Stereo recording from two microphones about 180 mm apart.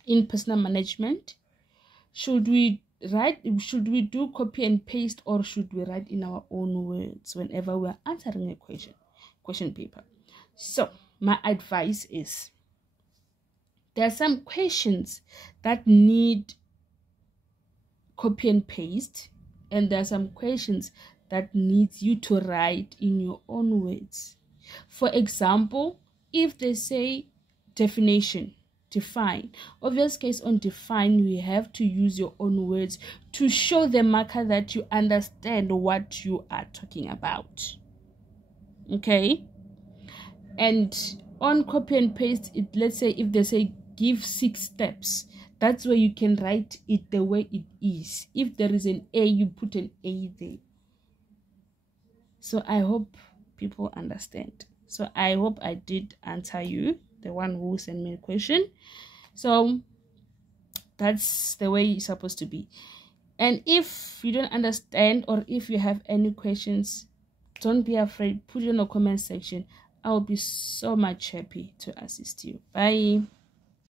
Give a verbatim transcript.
in personal management? Should we write, should we do copy and paste, or should we write in our own words whenever we are answering a question, question paper? So my advice is, there are some questions that need copy and paste, and there are some questions that needs you to write in your own words. For example, if they say definition, define, obvious case on define, you have to use your own words to show the marker that you understand what you are talking about. Okay? And on copy and paste, it, let's say if they say give six steps, that's where you can write it the way it is. If there is an A, you put an A there. So I hope people understand. So I hope I did answer you, the one who sent me a question. So that's the way it's supposed to be. And if you don't understand, or if you have any questions, don't be afraid. Put it in the comment section. I'll be so much happy to assist you. Bye.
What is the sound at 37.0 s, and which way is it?
Speech, 15° left (ahead or behind).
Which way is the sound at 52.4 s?
25° left (ahead or behind).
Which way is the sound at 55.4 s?
20° left (ahead or behind).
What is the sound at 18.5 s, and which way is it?
A woman's voice, 20° left (ahead or behind).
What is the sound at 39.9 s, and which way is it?
A woman's voice, 25° left (ahead or behind).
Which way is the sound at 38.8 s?
15° left (ahead or behind).